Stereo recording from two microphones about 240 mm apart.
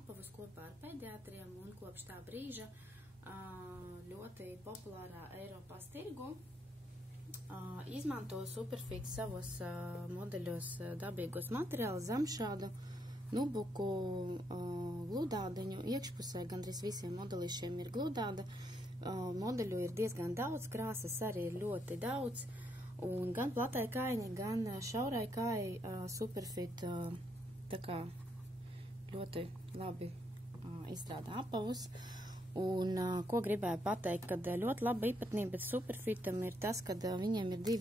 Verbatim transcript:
Pavas kopā ar pediatriem un kopš tā brīža ļoti populārā Eiropas tirgu izmanto Superfix savos modeļos dabīgos materiālus zem šādu nubuku gludādeņu iekšpusē. Gandrīz visiem modelīšiem ir gludāda. Modeļu ir diezgan daudz, krāsas arī ir ļoti daudz. Un gan platai kājiņi, gan šaurai kāji Superfit tā kā ļoti labi izstrādā apavus. Un ko gribēju pateikt, kad ļoti laba īpatnība Superfitam ir tas, ka viņiem ir divi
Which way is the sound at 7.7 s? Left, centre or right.
Centre.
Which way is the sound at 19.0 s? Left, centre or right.
Centre.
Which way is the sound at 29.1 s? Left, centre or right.
Right.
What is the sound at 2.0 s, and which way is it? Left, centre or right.
Speech, centre.